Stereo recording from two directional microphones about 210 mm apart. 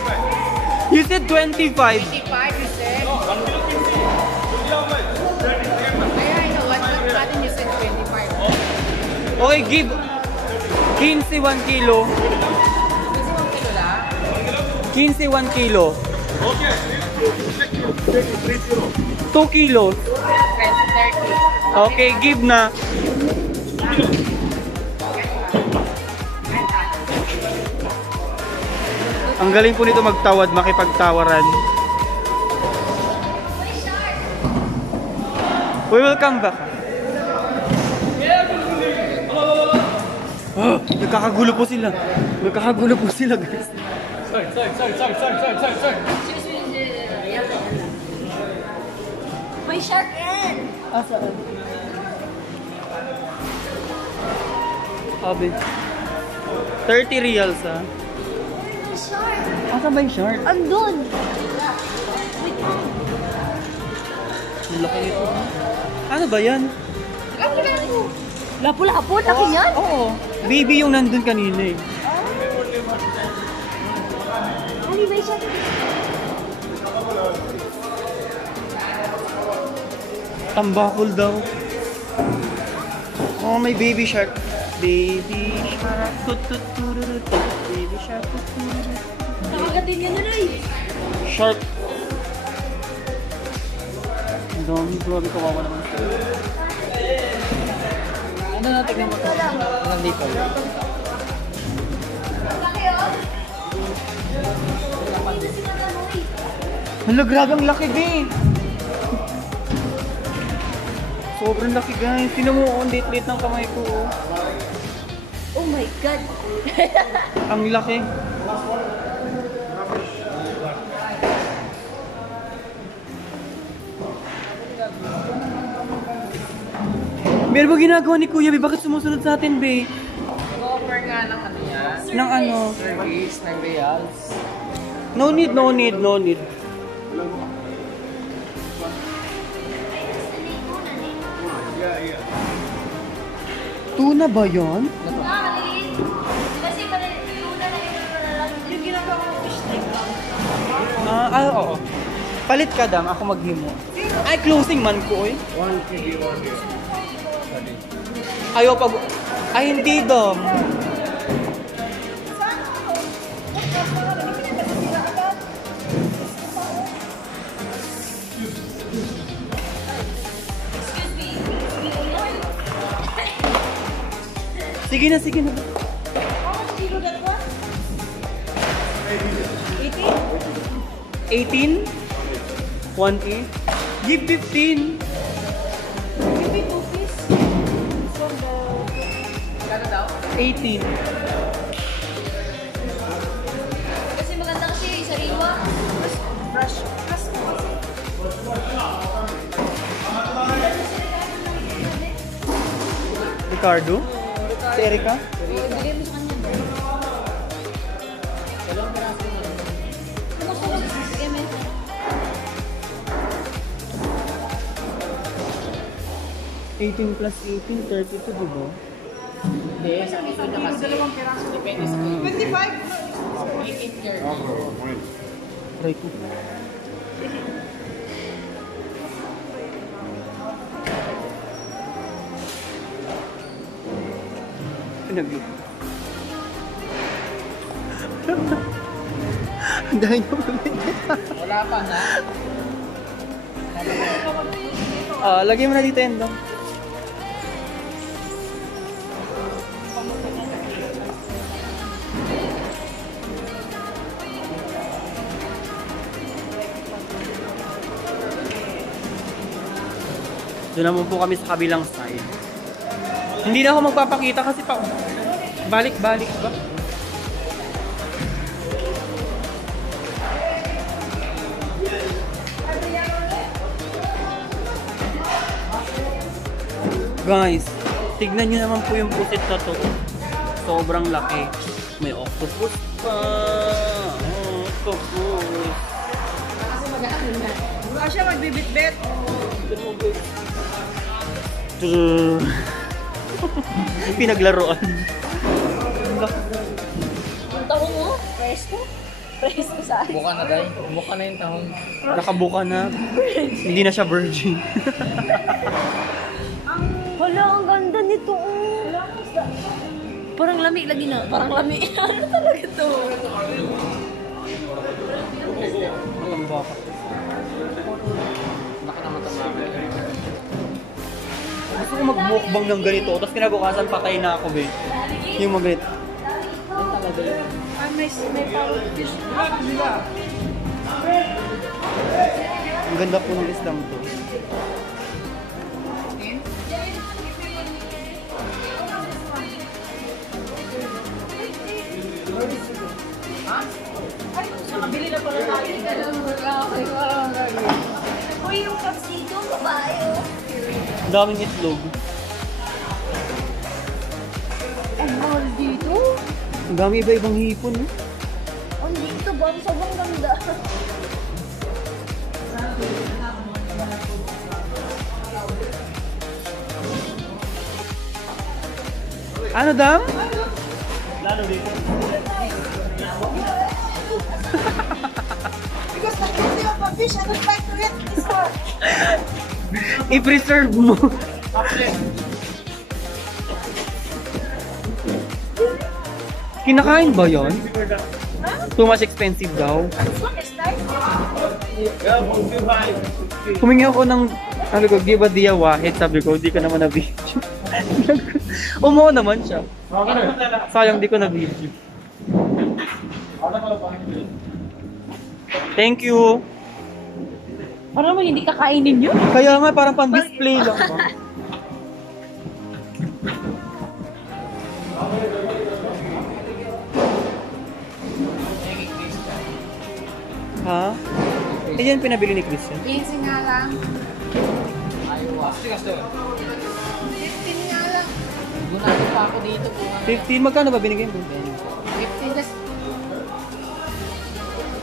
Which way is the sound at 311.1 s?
25° right (ahead or behind).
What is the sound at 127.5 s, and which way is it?
A man's voice, 5° right (ahead or behind).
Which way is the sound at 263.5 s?
Centre (ahead or behind).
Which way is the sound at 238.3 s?
5° left (ahead or behind).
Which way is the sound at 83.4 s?
Centre (ahead or behind).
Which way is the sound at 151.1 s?
Centre (ahead or behind).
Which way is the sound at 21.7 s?
5° right (ahead or behind).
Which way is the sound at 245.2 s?
15° left (ahead or behind).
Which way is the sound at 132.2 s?
10° right (ahead or behind).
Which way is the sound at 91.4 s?
5° left (ahead or behind).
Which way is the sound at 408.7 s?
5° right (ahead or behind).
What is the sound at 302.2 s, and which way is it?
Speech, centre (ahead or behind).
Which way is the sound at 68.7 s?
25° right (ahead or behind).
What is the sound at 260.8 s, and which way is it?
Speech, centre (ahead or behind).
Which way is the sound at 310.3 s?
50° right (ahead or behind).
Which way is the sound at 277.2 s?
Centre (ahead or behind).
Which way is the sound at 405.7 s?
Centre (ahead or behind).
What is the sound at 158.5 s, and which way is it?
Speech, 5° right (ahead or behind).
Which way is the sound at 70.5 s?
5° left (ahead or behind).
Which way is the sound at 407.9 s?
30° right (ahead or behind).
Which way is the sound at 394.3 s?
Centre (ahead or behind).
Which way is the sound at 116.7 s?
50° right (ahead or behind).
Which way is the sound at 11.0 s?
5° right (ahead or behind).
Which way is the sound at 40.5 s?
Centre (ahead or behind).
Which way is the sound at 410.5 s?
45° left (ahead or behind).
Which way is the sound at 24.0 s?
5° right (ahead or behind).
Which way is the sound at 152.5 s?
Centre (ahead or behind).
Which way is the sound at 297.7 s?
Centre (ahead or behind).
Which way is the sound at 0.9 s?
5° left (ahead or behind).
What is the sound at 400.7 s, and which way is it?
Speech, 5° right (ahead or behind).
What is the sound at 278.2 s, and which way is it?
Speech, 15° right (ahead or behind).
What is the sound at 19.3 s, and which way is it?
Speech, 10° right (ahead or behind).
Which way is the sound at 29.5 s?
Centre (ahead or behind).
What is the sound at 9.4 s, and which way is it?
Speech, centre (ahead or behind).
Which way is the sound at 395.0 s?
10° left (ahead or behind).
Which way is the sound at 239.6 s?
Centre (ahead or behind).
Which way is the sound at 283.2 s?
Centre (ahead or behind).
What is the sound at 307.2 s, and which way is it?
Music, 30° right (ahead or behind).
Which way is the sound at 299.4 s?
25° left (ahead or behind).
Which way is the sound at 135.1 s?
Centre (ahead or behind).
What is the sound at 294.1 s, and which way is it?
Speech, centre (ahead or behind).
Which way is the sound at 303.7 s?
5° left (ahead or behind).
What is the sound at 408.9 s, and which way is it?
Speech, 15° left (ahead or behind).